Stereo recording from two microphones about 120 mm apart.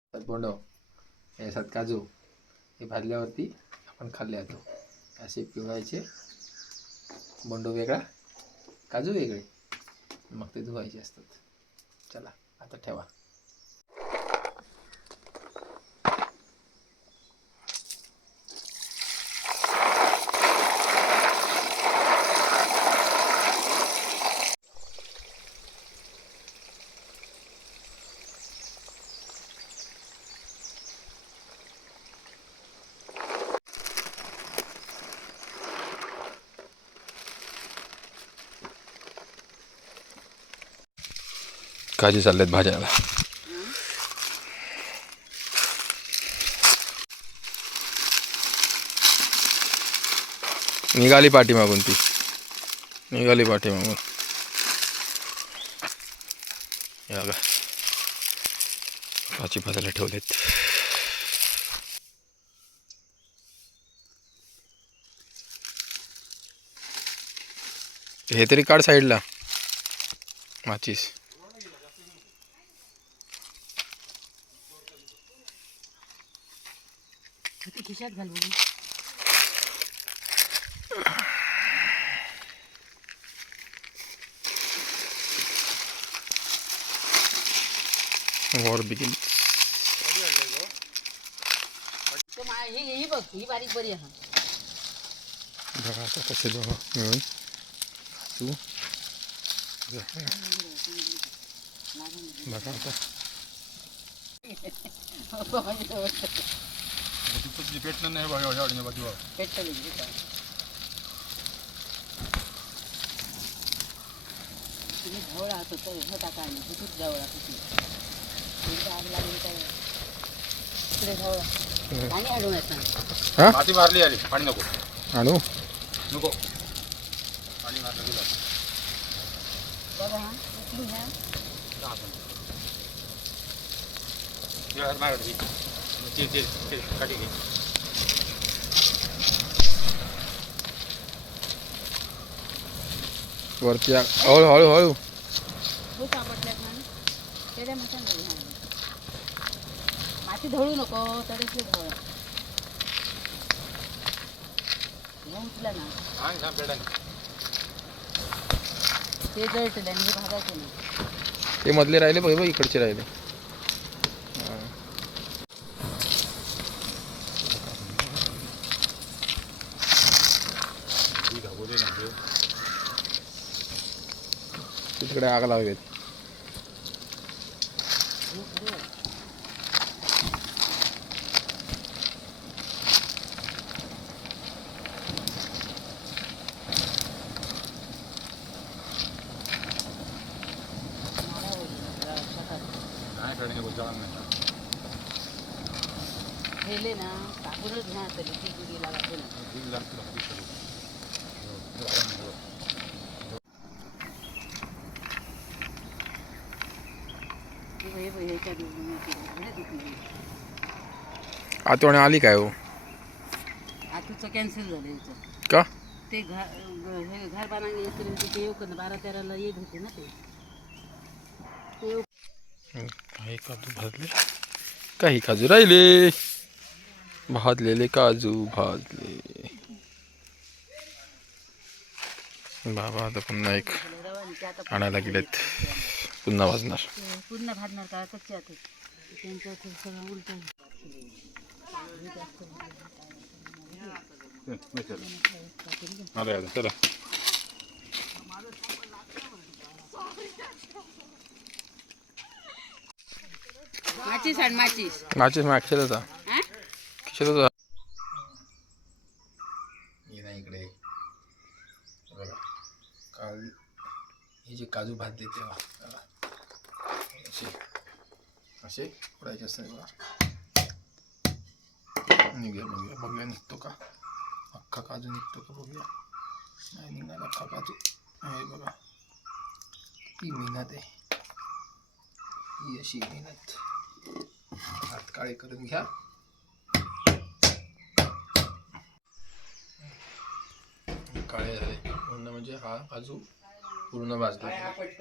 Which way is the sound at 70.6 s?
30° right (ahead or behind).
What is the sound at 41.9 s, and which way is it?
Speech, 10° right (ahead or behind).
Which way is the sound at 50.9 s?
5° right (ahead or behind).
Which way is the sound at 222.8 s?
10° right (ahead or behind).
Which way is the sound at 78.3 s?
5° left (ahead or behind).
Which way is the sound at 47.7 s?
30° right (ahead or behind).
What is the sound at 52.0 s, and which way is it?
Crushing, 35° right (ahead or behind).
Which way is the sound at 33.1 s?
10° left (ahead or behind).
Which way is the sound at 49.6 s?
15° right (ahead or behind).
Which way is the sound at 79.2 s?
15° right (ahead or behind).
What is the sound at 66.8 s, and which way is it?
Crushing, 55° right (ahead or behind).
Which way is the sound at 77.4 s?
25° right (ahead or behind).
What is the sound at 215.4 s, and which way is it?
Speech, 25° right (ahead or behind).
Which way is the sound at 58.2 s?
90° right.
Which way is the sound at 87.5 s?
75° right (ahead or behind).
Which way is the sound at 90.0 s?
90° right.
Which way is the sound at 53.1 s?
10° right (ahead or behind).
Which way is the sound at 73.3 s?
Centre (ahead or behind).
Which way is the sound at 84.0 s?
80° right.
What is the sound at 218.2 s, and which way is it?
Speech, 55° right (ahead or behind).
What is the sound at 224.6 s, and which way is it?
Speech, 10° right (ahead or behind).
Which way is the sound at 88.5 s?
5° right (ahead or behind).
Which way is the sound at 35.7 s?
Centre (ahead or behind).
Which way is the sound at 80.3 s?
30° right (ahead or behind).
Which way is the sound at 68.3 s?
20° right (ahead or behind).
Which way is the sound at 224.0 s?
20° left (ahead or behind).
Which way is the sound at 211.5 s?
25° right (ahead or behind).